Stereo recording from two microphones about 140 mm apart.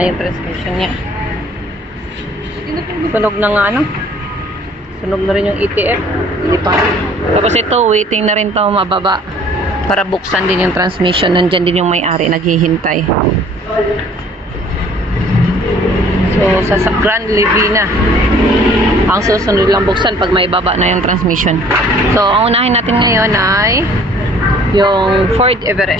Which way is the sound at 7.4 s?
55° right (ahead or behind).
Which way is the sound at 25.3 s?
50° right (ahead or behind).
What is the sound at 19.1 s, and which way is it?
Speech, 25° right (ahead or behind).